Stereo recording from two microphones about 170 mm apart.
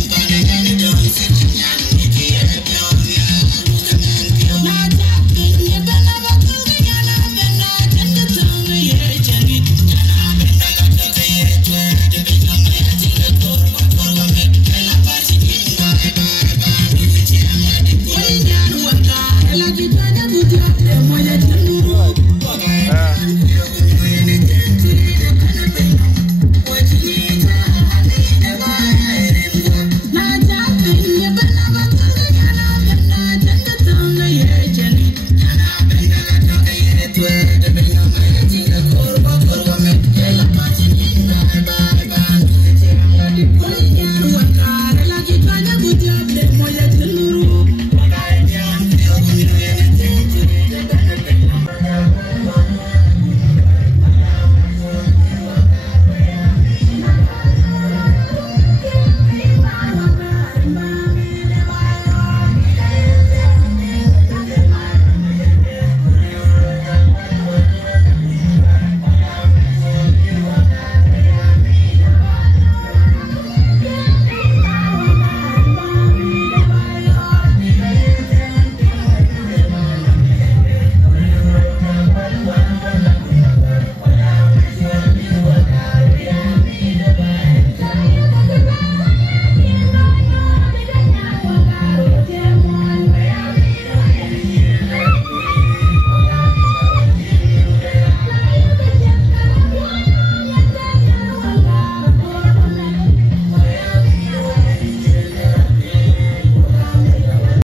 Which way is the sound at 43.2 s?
65° right (ahead or behind).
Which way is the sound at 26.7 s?
65° right (ahead or behind).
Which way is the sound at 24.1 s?
60° right (ahead or behind).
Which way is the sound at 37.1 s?
65° right (ahead or behind).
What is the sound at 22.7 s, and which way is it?
Music, 50° right (ahead or behind).